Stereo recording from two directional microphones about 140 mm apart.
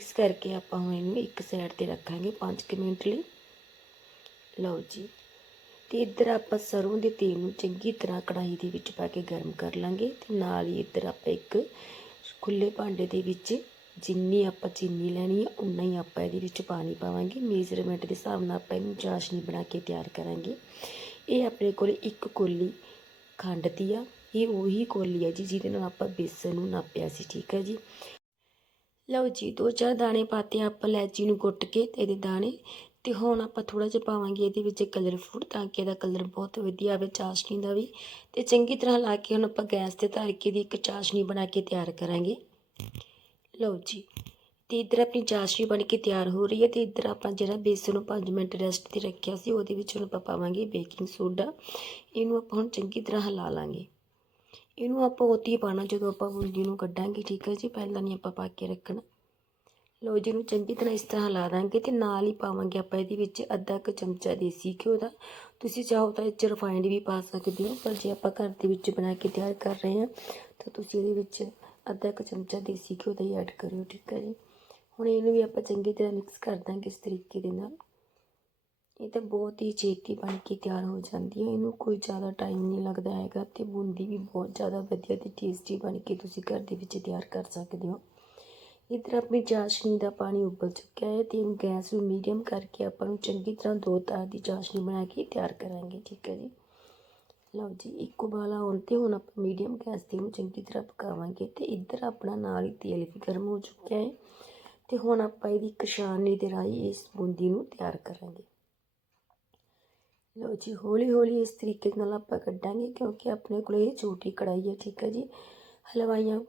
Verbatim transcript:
Mix ਕਰਕੇ ਆਪਾਂ ਹੁਣ ਇਹਨੂੰ ਇੱਕ ਸਾਈਡ ਤੇ ਰੱਖਾਂਗੇ पाँच मिनट ਲਈ। ਲਓ ਜੀ, ਤੇ ਇੱਧਰ ਆਪਾਂ ਸਰੋਂ ਦੇ ਤੇਲ ਨੂੰ ਚੰਗੀ ਤਰ੍ਹਾਂ ਕੜਾਹੀ ਦੇ ਵਿੱਚ ਪਾ ਕੇ ਗਰਮ ਕਰ ਲਾਂਗੇ ਤੇ ਨਾਲ ਹੀ ਇੱਧਰ ਆਪਾਂ ਇੱਕ ਖੁੱਲੇ ਭਾਂਡੇ ਦੇ ਵਿੱਚ ਜਿੰਨੀ ਆਪਾਂ ਚੀਨੀ ਲੈਣੀ ਹੈ ਉਨਾ ਹੀ ਆਪਾਂ ਇਹਦੇ ਵਿੱਚ ਪਾਣੀ ਪਾਵਾਂਗੇ। ਮੇਜ਼ਰਮੈਂਟ ਦੇ ਹਿਸਾਬ ਨਾਲ ਆਪਾਂ ਇਹਨੂੰ ਚਾਸ਼ਨੀ ਬਣਾ ਕੇ ਤਿਆਰ ਕਰਾਂਗੇ। ਇਹ ਆਪਣੇ ਕੋਲ ਇੱਕ ਕੋਲੀ ਖੰਡ ਦੀ ਆ, ਇਹ ਉਹੀ ਕੋਲੀ ਹੈ ਜੀ ਜਿਹਦੇ ਨਾਲ ਆਪਾਂ ਬੇਸਨ ਨੂੰ ਨਾਪਿਆ ਸੀ। ਠੀਕ ਹੈ ਜੀ। ਲਓ ਜੀ, ਦੋ ਚਾਰ ਦਾਣੇ ਪਾਤੇ ਆਪਾਂ ਇਲਾਇਚੀ ਨੂੰ ਕੁੱਟ ਕੇ ਤੇ ਇਹਦੇ ਦਾਣੇ, ਤੇ ਹੁਣ ਆਪਾਂ ਥੋੜਾ ਜਿਹਾ ਪਾਵਾਂਗੇ ਇਹਦੇ ਵਿੱਚ ਕਲਰ ਫੂਡ ਤਾਂ ਕਿ ਇਹਦਾ ਕਲਰ ਬਹੁਤ ਵਧੀਆ ਆਵੇ ਚਾਸ਼ਨੀ ਦਾ ਵੀ। ਤੇ ਚੰਗੀ ਤਰ੍ਹਾਂ ਲਾ ਕੇ ਹੁਣ ਆਪਾਂ ਗੈਸ ਤੇ ਧਰ ਕੇ ਦੀ ਇੱਕ ਚਾਸ਼ਨੀ ਬਣਾ ਕੇ ਤਿਆਰ ਕਰਾਂਗੇ। ਲਓ ਜੀ, ਤੇ ਇੱਧਰ ਆਪਣੀ ਚਾਸ਼ਨੀ ਬਣ ਕੇ ਤਿਆਰ ਹੋ ਰਹੀ ਹੈ ਤੇ ਇੱਧਰ ਆਪਾਂ ਜਿਹੜਾ ਬੇਸਨ ਨੂੰ ਪੰਜ ਮਿੰਟ ਰੈਸਟ ਤੇ ਰੱਖਿਆ ਸੀ ਉਹਦੇ ਵਿੱਚ ਹੁਣ ਆਪਾਂ ਪਾਵਾਂਗੇ ਬੇਕਿੰਗ ਸੋਡਾ। ਇਹਨੂੰ ਆਪਾਂ ਹੁਣ ਚੰਗੀ ਤਰ੍ਹਾਂ ਹਿਲਾ ਲਾਂਗੇ। ਇਹਨੂੰ ਆਪਾਂ ਉੱਥੇ ਹੀ ਪਾਉਣਾ ਜਦੋਂ ਆਪਾਂ ਬੂੰਦੀ ਨੂੰ ਕੱਢਾਂਗੇ। ਠੀਕ ਹੈ ਜੀ, ਪਹਿਲਾਂ ਨਹੀਂ ਆਪਾਂ ਪਾ ਕੇ ਰੱਖਣਾ। ਲਓ ਜੀ, ਨੂੰ ਚੰਗੀ ਤਰ੍ਹਾਂ ਇਸ ਤਰ੍ਹਾਂ ਹਿਲਾ ਦਾਂਗੇ ਤੇ ਨਾਲ ਹੀ ਪਾਵਾਂਗੇ ਆਪਾਂ ਇਹਦੇ ਵਿੱਚ ਅੱਧਾ ਕੁ ਚਮਚਾ ਦੇਸੀ ਘਿਓ ਦਾ। ਤੁਸੀਂ ਚਾਹੋ ਤਾਂ ਇਹ 'ਚ ਰਿਫਾਈਨਡ ਵੀ ਪਾ ਸਕਦੇ ਹੋ, ਪਰ ਜੇ ਆਪਾਂ ਘਰ ਦੇ ਵਿੱਚ ਬਣਾ ਕੇ ਤਿਆਰ ਕਰ ਰਹੇ ਹਾਂ ਤਾਂ ਤੁਸੀਂ ਇਹਦੇ ਵਿੱਚ ਅੱਧਾ ਕੁ ਚਮਚਾ ਦੇਸੀ ਘਿਓ ਦਾ ਹੀ ਐਡ ਕਰਿਓ। ਠੀਕ ਹੈ ਜੀ। ਹੁਣ ਇਹਨੂੰ ਵੀ ਆਪਾਂ ਚੰਗੀ ਤਰ੍ਹਾਂ ਮਿਕਸ ਕਰ ਦਾਂਗੇ ਇਸ ਤਰੀਕੇ ਦੇ ਨਾਲ। ਇਹ ਤਾਂ ਬਹੁਤ ਹੀ ਛੇਤੀ ਬਣ ਕੇ ਤਿਆਰ ਹੋ ਜਾਂਦੀ ਹੈ, ਇਹਨੂੰ ਕੋਈ ਜ਼ਿਆਦਾ ਟਾਈਮ ਨਹੀਂ ਲੱਗਦਾ ਹੈਗਾ ਤੇ ਬੂੰਦੀ ਵੀ ਬਹੁਤ ਜ਼ਿਆਦਾ ਵਧੀਆ ਤੇ ਟੇਸਟੀ ਬਣ ਕੇ ਤੁਸੀਂ ਘਰ ਦੇ ਵਿੱਚ ਤਿਆਰ ਕਰ ਸਕਦੇ ਹੋ। ਇੱਧਰ ਆਪਣੀ ਚਾਸ਼ਨੀ ਦਾ ਪਾਣੀ ਉਬਲ ਚੁੱਕਿਆ ਹੈ ਤੇ ਗੈਸ ਨੂੰ ਮੀਡੀਅਮ ਕਰਕੇ ਆਪਾਂ ਨੂੰ ਚੰਗੀ ਤਰ੍ਹਾਂ ਦੋ ਤਾਰ ਦੀ ਚਾਸ਼ਨੀ ਬਣਾ ਕੇ ਤਿਆਰ ਕਰਾਂਗੇ। ਠੀਕ ਹੈ ਜੀ। ਲਓ ਜੀ, ਇੱਕ ਉਬਾਲਾ ਆਉਣ ਤੇ ਹੁਣ ਆਪਾਂ ਮੀਡੀਅਮ ਗੈਸ ਤੇ ਇਹਨੂੰ ਚੰਗੀ ਤਰ੍ਹਾਂ ਪਕਾਵਾਂਗੇ ਤੇ ਇੱਧਰ ਆਪਣਾ ਨਾਲ ਹੀ ਤੇਲ ਵੀ ਗਰਮ ਹੋ ਚੁੱਕਿਆ ਹੈ ਤੇ ਹੁਣ ਆਪਾਂ ਇਹਦੀ ਇੱਕ ਛਾਨਣੀ ਦੇ ਰਾਹੀਂ ਇਸ ਬੂੰਦੀ ਨੂੰ ਤਿਆਰ ਕਰਾਂਗੇ। ਲਓ ਜੀ, ਹੌਲੀ ਹੌਲੀ ਇਸ ਤਰੀਕੇ ਨਾਲ ਆਪਾਂ ਕੱਢਾਂਗੇ ਕਿਉਂਕਿ ਆਪਣੇ ਕੋਲ ਇਹ ਛੋਟੀ ਕੜਾਈ ਹੈ। ਠੀਕ ਹੈ ਜੀ। ਹਲਵਾਈਆਂ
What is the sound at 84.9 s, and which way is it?
Speech, 10° right (ahead or behind).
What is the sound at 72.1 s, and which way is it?
Speech, 10° left (ahead or behind).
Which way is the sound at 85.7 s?
Centre (ahead or behind).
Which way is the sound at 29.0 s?
5° left (ahead or behind).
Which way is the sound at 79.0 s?
5° left (ahead or behind).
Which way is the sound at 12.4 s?
5° left (ahead or behind).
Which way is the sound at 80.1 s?
45° right (ahead or behind).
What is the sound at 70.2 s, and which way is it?
Speech, 10° left (ahead or behind).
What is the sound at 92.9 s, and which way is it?
Speech, 5° left (ahead or behind).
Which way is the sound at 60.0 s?
5° left (ahead or behind).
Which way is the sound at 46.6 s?
Centre (ahead or behind).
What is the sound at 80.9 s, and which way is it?
Speech, 10° right (ahead or behind).